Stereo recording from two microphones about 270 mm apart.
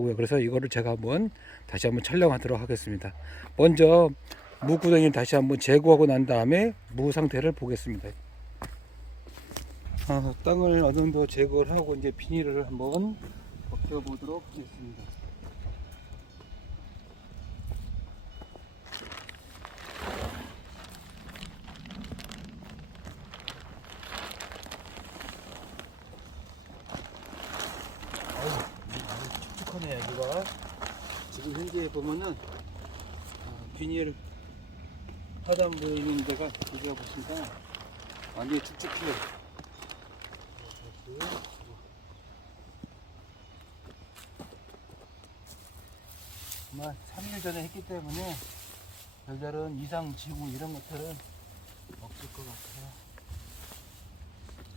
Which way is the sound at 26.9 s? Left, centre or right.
Centre.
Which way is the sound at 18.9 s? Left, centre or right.
Centre.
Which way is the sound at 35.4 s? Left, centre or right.
Right.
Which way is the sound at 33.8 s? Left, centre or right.
Right.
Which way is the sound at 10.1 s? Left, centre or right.
Centre.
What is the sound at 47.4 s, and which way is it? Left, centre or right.
Speech, centre.